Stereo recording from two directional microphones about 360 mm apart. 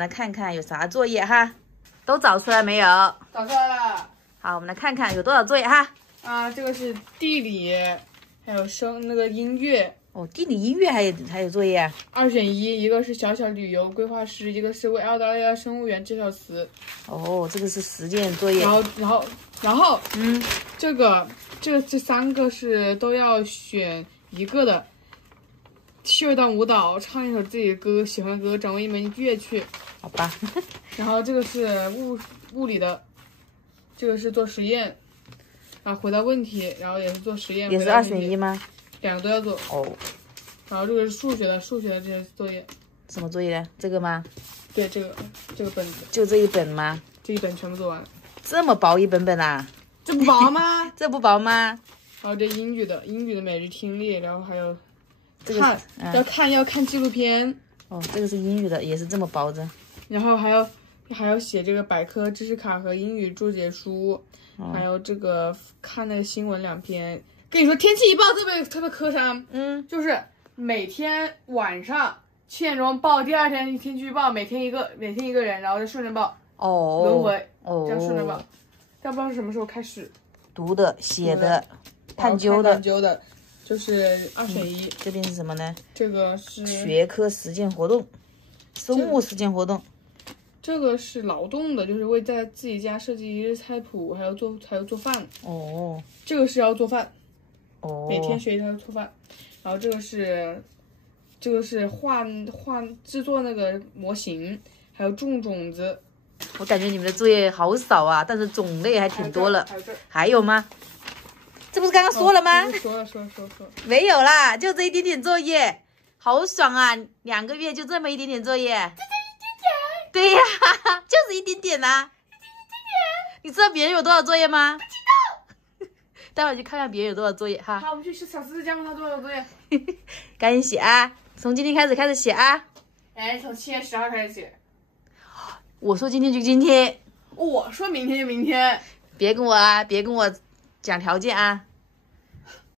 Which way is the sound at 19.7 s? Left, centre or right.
Centre.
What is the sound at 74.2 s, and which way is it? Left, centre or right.
Speech, centre.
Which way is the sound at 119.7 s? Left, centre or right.
Centre.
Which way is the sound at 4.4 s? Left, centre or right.
Centre.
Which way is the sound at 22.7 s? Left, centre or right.
Centre.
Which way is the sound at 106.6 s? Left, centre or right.
Centre.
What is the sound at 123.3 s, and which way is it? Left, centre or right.
A woman's voice, centre.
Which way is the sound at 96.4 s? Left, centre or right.
Centre.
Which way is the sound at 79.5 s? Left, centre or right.
Centre.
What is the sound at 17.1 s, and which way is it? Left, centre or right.
Speech, centre.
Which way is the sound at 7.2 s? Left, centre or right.
Centre.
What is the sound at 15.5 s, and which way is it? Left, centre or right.
A woman's voice, centre.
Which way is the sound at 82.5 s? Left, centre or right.
Right.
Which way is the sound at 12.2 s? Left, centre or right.
Centre.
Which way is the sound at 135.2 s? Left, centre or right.
Centre.